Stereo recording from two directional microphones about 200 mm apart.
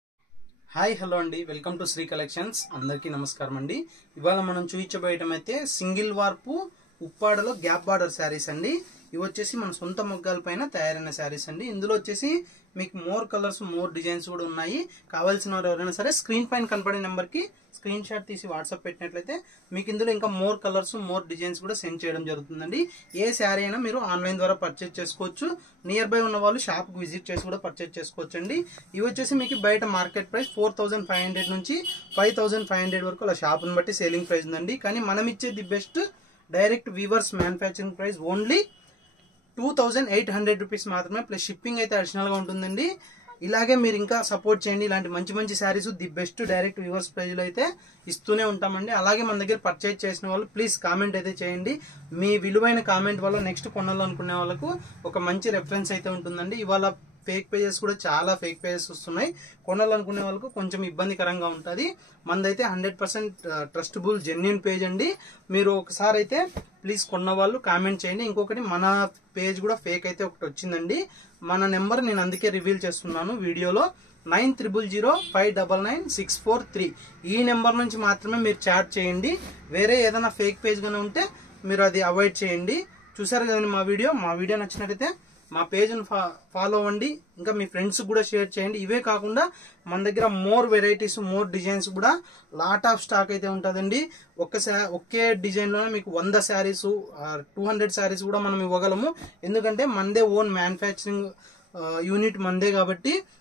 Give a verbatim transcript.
Hi hello అండి, welcome to Shri collections. అందరికీ నమస్కారం అండి. ఇవాళ మనం చూపించబోయటం అయితే సింగిల్ వార్పు ఉప్పాడలో గ్యాప్ బార్డర్ శారీస్ అండి. ఇవి వచ్చేసి మన సొంత మొగ్గాల పైన తయారైన శారీస్ అండి. ఇందులో వచ్చేసి మీకు మోర్ కలర్స్, మోర్ డిజైన్స్ కూడా ఉన్నాయి. కావాల్సిన వారు ఎవరైనా సరే స్క్రీన్ పైన కనపడే నెంబర్ కి స్క్రీన్ షాట్ తీసి వాట్సాప్ పెట్టినట్లయితే మీకు ఇందులో ఇంకా మోర్ కలర్స్, మోర్ డిజైన్స్ కూడా సెండ్ చేయడం జరుగుతుందండి. ఏ శారీ అయినా మీరు ఆన్లైన్ ద్వారా పర్చేజ్ చేసుకోవచ్చు. నియర్ బై ఉన్న వాళ్ళు షాప్ కు విజిట్ చేసి కూడా పర్చేజ్ చేసుకోవచ్చు అండి. ఇవి వచ్చేసి మీకు బయట market price four thousand five hundred నుంచి ఫైవ్ థౌసండ్ ఫైవ్ హండ్రెడ్ వరకు అలా షాప్ని బట్టి సేలింగ్ ప్రైస్ ఉందండి. కానీ మనం ఇచ్చేది best direct weavers manufacturing price only two thousand eight hundred rupees మాత్రమే. ప్లస్ షిప్పింగ్ అయితే అడిషనల్ గా ఉంటుందండి. ఇలాగే మీరు ఇంకా సపోర్ట్ చేయండి. ఇలాంటి మంచి మంచి saris the best direct viewers praise లో అయితే ఇస్తూనే ఉంటామండి. అలాగే మన దగ్గర పర్చేజ్ చేసిన వాళ్ళు ప్లీజ్ కామెంట్ అయితే చేయండి. మీ విలువైన కామెంట్ వల్ల నెక్స్ట్ కొనాలనుకునే వాళ్ళకు ఒక మంచి రెఫరెన్స్ అయితే ఉంటుందండి. ఇవాళ ఫేక్ పేజెస్ కూడా చాలా ఫేక్ పేజెస్ వస్తున్నాయి. కొనాలనుకునే వాళ్ళకు కొంచెం ఇబ్బందికరంగా ఉంటుంది. మనదైతే hundred percent trustable genuine page అండి. మీరు ఒకసారి అయితే ప్లీజ్ కొన్న వాళ్ళు కామెంట్ చేయండి. ఇంకొకటి, మన పేజ్ కూడా ఫేక్ అయితే ఒకటి వచ్చిందండి. మన నెంబర్ నేను అందుకే రివీల్ చేస్తున్నాను వీడియోలో. Nine triple zero five double nine six four three ఈ నెంబర్ నుంచి మాత్రమే మీరు చాట్ చేయండి. వేరే ఏదైనా ఫేక్ పేజ్ గానే ఉంటే మీరు అది అవాయిడ్ చేయండి. చూసారు కదండి మా వీడియో. మా వీడియో నచ్చినట్టయితే మా పేజ్ను ఫాలో అవ్వండి. ఇంకా మీ ఫ్రెండ్స్ కూడా షేర్ చేయండి. ఇవే కాకుండా మన దగ్గర మోర్ వెరైటీస్, మోర్ డిజైన్స్ కూడా లాట్ ఆఫ్ స్టాక్ అయితే ఉంటుందండి. ఒక్క ఒకే డిజైన్ లోనే మీకు వంద శారీస్, టూ హండ్రెడ్ శారీస్ కూడా మనం ఇవ్వగలము. ఎందుకంటే మనదే ఓన్ మ్యానుఫ్యాక్చరింగ్ యూనిట్ మనదే కాబట్టి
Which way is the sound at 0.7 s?
15° left (ahead or behind).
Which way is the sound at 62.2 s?
15° left (ahead or behind).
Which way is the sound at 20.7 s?
10° left (ahead or behind).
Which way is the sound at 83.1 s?
10° left (ahead or behind).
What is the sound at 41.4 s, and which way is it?
Speech, 15° left (ahead or behind).